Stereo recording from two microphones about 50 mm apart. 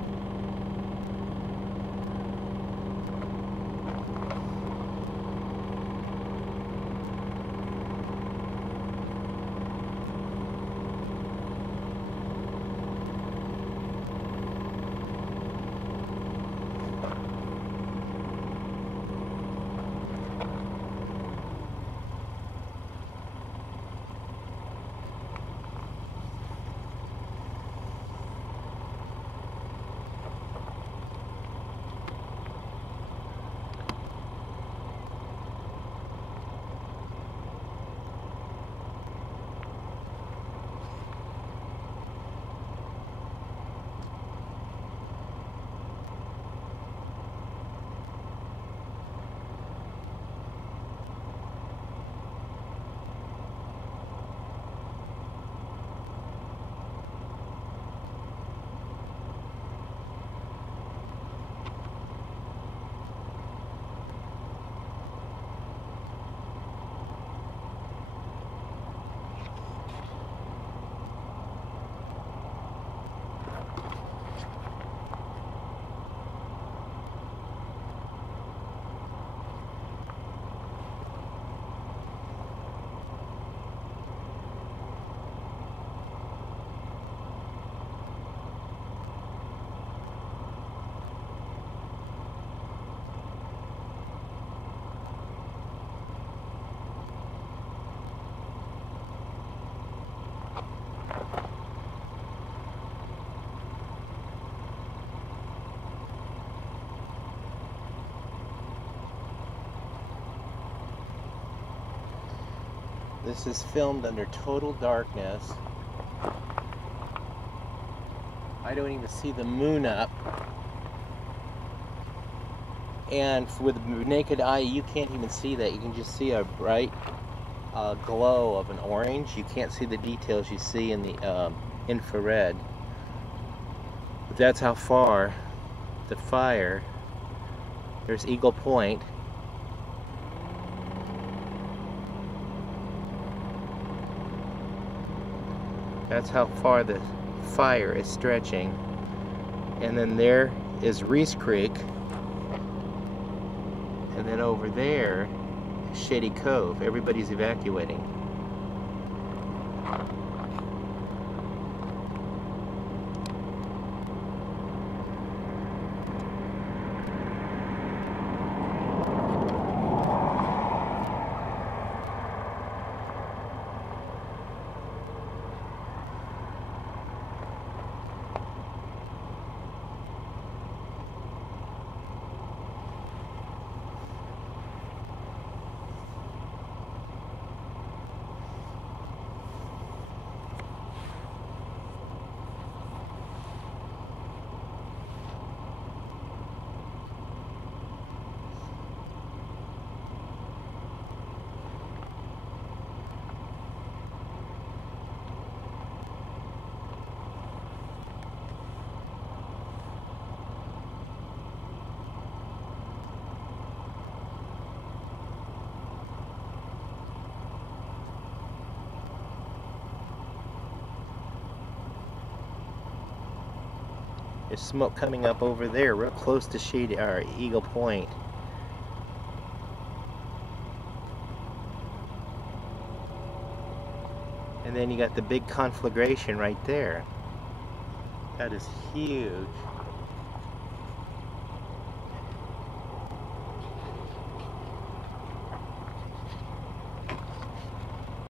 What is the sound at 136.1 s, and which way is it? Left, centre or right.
Speech, centre.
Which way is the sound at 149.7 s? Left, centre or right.
Centre.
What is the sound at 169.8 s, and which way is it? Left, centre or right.
Vehicle, left.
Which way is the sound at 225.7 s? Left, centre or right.
Centre.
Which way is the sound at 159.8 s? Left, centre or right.
Right.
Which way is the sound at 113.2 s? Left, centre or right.
Centre.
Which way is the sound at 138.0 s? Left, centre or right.
Centre.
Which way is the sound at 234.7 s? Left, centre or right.
Centre.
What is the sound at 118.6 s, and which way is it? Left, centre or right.
Speech, centre.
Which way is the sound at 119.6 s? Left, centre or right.
Centre.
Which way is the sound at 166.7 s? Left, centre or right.
Right.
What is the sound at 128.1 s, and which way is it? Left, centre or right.
Speech, centre.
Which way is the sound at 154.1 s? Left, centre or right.
Centre.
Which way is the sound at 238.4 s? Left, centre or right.
Centre.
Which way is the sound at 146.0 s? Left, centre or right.
Centre.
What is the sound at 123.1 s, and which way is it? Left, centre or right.
Speech, centre.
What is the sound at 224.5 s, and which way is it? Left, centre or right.
Speech, centre.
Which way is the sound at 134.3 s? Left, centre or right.
Centre.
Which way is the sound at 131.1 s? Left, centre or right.
Centre.